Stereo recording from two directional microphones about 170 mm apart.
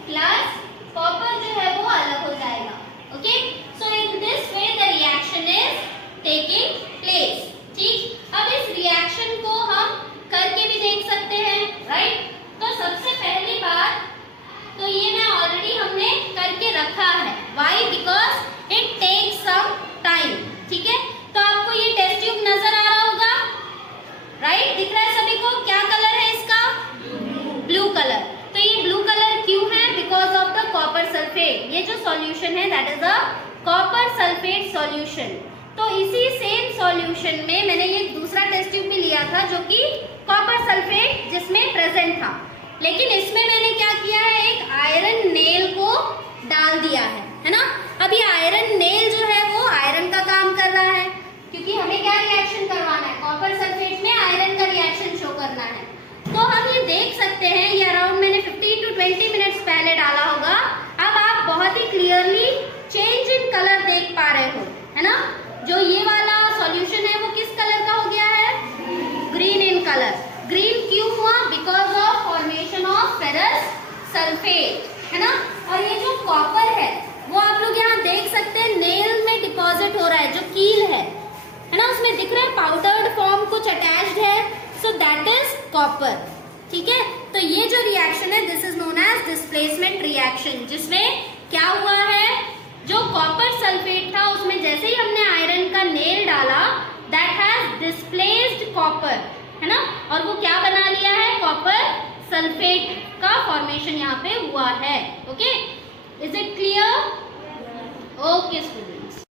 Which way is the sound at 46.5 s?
20° left (ahead or behind).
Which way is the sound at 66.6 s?
15° left (ahead or behind).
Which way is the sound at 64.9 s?
20° left (ahead or behind).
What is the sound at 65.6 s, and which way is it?
Child singing, 15° left (ahead or behind).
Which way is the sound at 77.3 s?
15° left (ahead or behind).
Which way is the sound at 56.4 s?
20° left (ahead or behind).